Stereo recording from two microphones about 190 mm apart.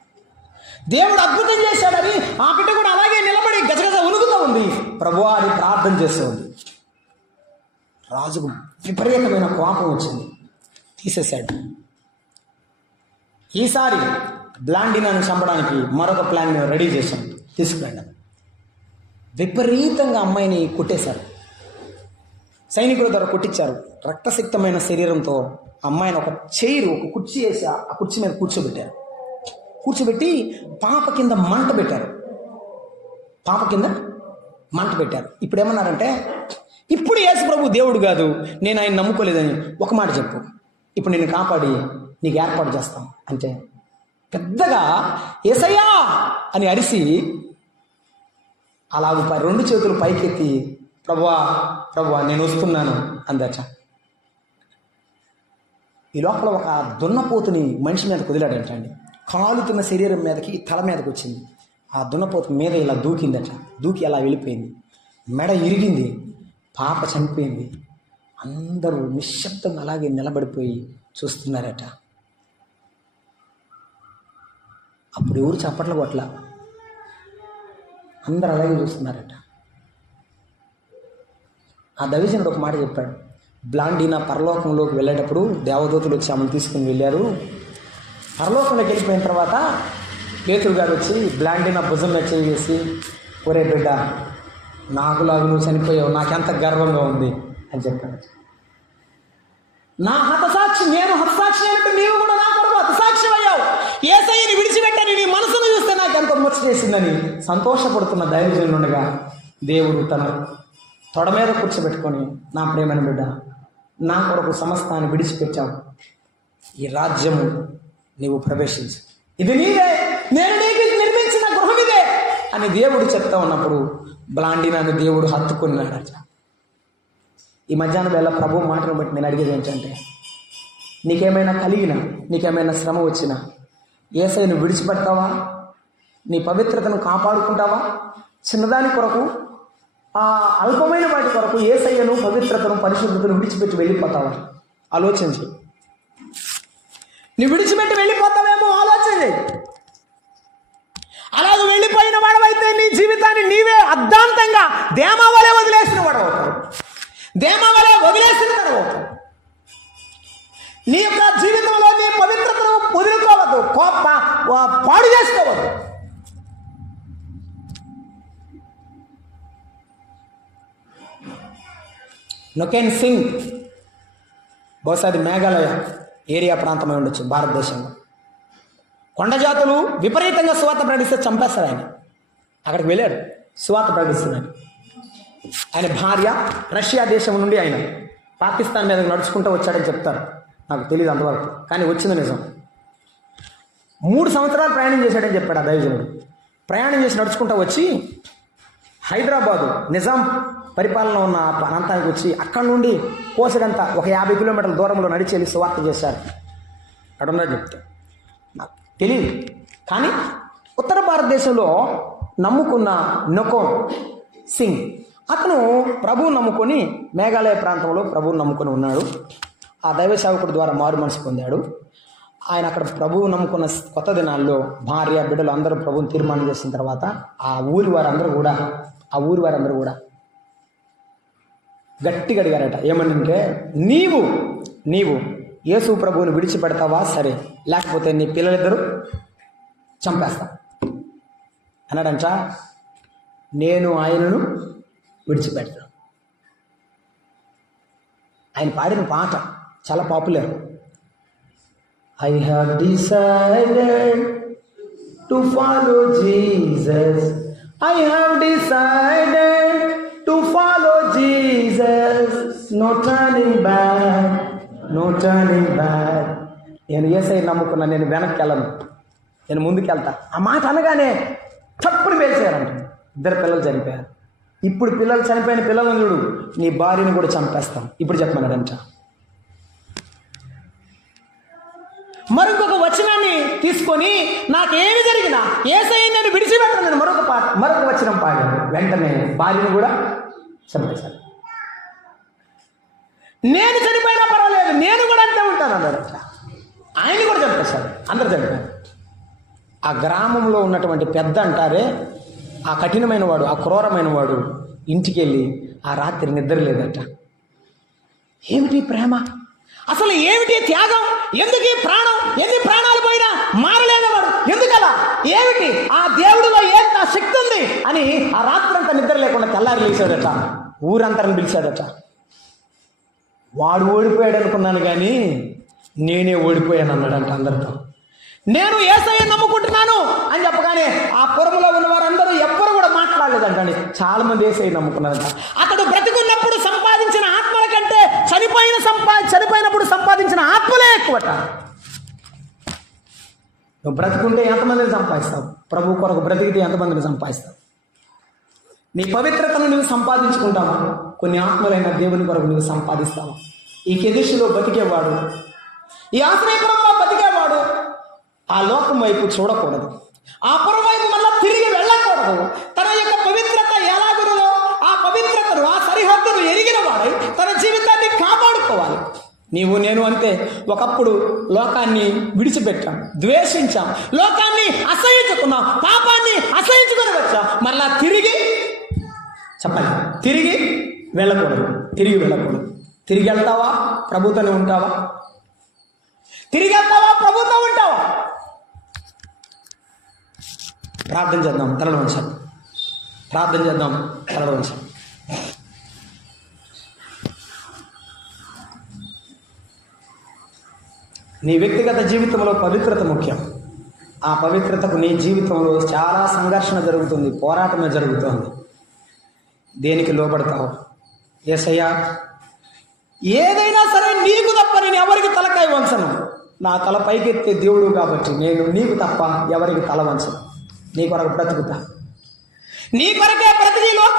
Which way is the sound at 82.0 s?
30° right (ahead or behind).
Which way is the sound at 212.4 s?
20° right (ahead or behind).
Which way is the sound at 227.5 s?
40° right (ahead or behind).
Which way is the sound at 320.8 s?
25° right (ahead or behind).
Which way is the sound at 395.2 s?
35° right (ahead or behind).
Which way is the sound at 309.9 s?
35° right (ahead or behind).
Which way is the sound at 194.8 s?
15° right (ahead or behind).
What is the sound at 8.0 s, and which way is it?
A man's voice, 35° right (ahead or behind).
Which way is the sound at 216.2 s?
45° right (ahead or behind).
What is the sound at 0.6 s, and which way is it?
A man's voice, 30° right (ahead or behind).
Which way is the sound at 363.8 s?
40° right (ahead or behind).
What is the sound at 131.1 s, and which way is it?
A man's voice, 25° right (ahead or behind).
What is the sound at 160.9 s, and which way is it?
Speech, 35° right (ahead or behind).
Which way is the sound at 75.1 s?
25° right (ahead or behind).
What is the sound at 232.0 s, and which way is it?
A man's voice, 25° right (ahead or behind).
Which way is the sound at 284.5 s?
40° right (ahead or behind).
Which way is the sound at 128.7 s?
20° right (ahead or behind).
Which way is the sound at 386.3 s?
30° right (ahead or behind).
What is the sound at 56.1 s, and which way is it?
A man's voice, 30° right (ahead or behind).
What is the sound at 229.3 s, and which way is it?
A man's voice, 30° right (ahead or behind).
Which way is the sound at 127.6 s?
30° right (ahead or behind).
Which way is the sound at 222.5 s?
45° right (ahead or behind).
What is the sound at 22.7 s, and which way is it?
A man's voice, 40° right (ahead or behind).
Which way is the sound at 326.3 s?
25° right (ahead or behind).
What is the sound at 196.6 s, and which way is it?
Speech, 25° right (ahead or behind).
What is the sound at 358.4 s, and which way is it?
A man's voice, 30° right (ahead or behind).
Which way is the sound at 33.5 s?
30° right (ahead or behind).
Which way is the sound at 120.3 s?
30° right (ahead or behind).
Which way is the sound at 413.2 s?
30° right (ahead or behind).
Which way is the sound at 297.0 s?
35° right (ahead or behind).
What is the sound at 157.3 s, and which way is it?
Speech, 35° right (ahead or behind).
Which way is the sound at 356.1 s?
30° right (ahead or behind).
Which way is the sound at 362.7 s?
35° right (ahead or behind).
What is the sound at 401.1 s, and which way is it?
A man's voice, 30° right (ahead or behind).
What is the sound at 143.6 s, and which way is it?
A woman's voice, 20° right (ahead or behind).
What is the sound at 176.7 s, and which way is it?
A man's voice, 25° right (ahead or behind).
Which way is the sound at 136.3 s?
20° right (ahead or behind).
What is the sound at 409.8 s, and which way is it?
A man's voice, 30° right (ahead or behind).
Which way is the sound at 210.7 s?
35° right (ahead or behind).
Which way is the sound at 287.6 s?
15° right (ahead or behind).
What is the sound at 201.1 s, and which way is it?
A man's voice, 30° right (ahead or behind).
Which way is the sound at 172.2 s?
25° right (ahead or behind).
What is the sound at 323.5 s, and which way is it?
A woman's voice, 20° right (ahead or behind).